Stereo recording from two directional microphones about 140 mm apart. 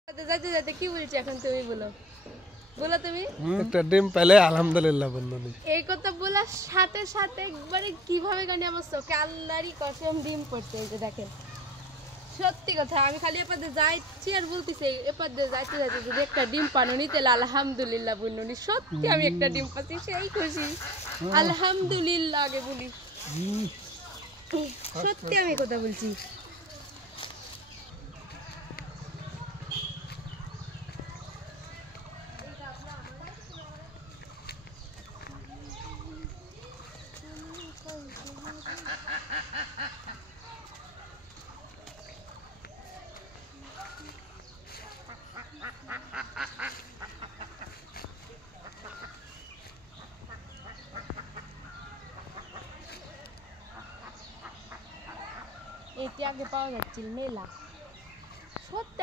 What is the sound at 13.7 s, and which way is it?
A woman's voice, 30° right (ahead or behind).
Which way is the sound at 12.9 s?
45° right (ahead or behind).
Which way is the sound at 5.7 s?
20° right (ahead or behind).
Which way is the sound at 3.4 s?
5° right (ahead or behind).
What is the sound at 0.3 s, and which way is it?
A woman's voice, 20° right (ahead or behind).